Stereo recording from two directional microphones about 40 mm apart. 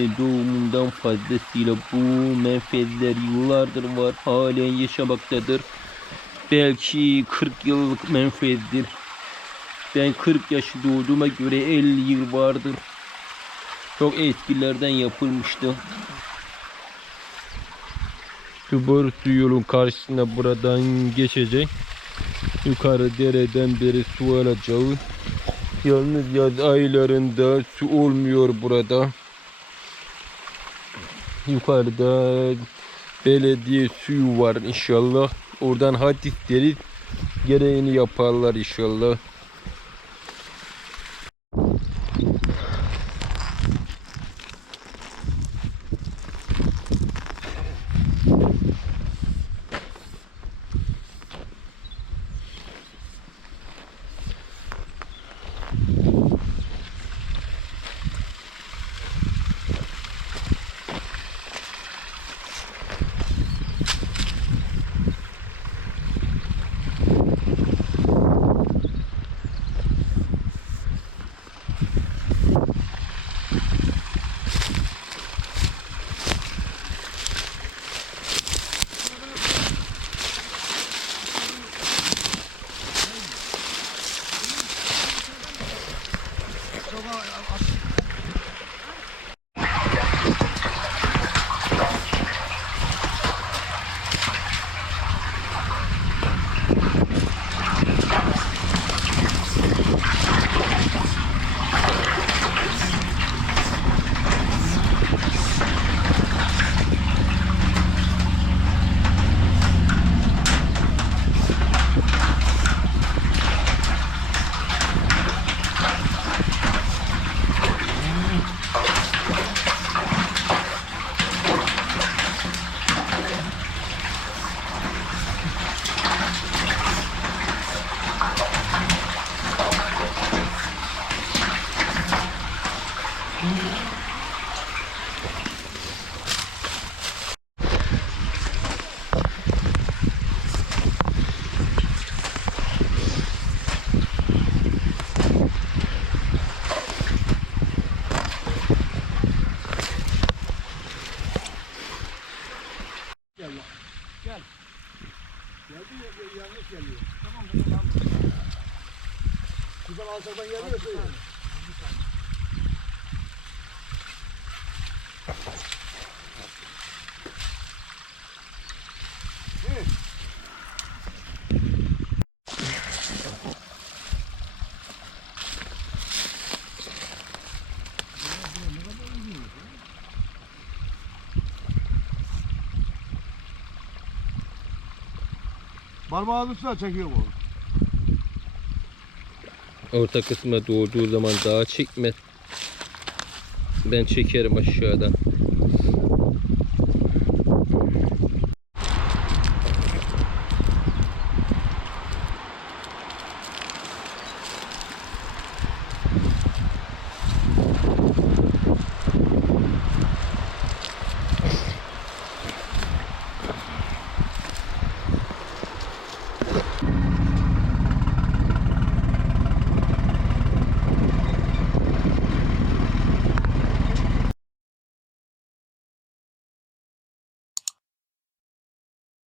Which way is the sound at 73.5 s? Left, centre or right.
Right.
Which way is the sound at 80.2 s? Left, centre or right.
Centre.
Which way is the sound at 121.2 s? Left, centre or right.
Centre.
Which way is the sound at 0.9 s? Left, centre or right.
Right.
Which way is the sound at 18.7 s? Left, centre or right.
Centre.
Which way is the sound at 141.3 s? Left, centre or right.
Centre.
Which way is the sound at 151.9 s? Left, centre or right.
Right.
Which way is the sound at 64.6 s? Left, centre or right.
Right.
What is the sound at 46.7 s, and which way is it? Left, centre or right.
Walk, centre.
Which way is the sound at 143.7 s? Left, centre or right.
Centre.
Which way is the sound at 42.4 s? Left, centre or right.
Right.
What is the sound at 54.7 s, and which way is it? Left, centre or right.
Walk, right.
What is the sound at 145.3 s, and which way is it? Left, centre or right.
Boat, centre.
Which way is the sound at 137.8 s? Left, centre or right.
Centre.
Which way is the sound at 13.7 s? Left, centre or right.
Centre.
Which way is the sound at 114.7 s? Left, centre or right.
Centre.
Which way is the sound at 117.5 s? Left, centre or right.
Right.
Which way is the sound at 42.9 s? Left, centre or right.
Right.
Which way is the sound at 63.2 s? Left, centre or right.
Right.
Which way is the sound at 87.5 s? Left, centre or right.
Right.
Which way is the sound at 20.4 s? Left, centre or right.
Right.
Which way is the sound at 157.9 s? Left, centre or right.
Right.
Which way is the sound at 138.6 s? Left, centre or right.
Right.